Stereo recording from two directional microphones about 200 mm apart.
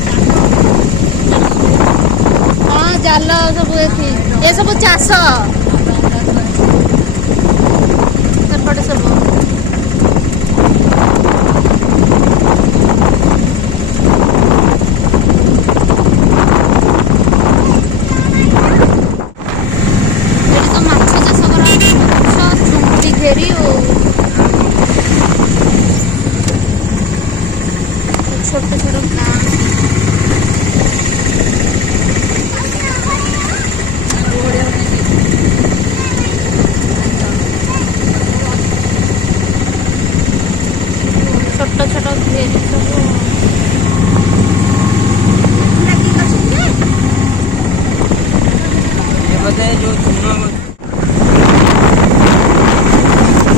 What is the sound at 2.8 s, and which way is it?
Vehicle, 20° right (ahead or behind).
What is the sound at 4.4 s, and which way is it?
Speech, 15° right (ahead or behind).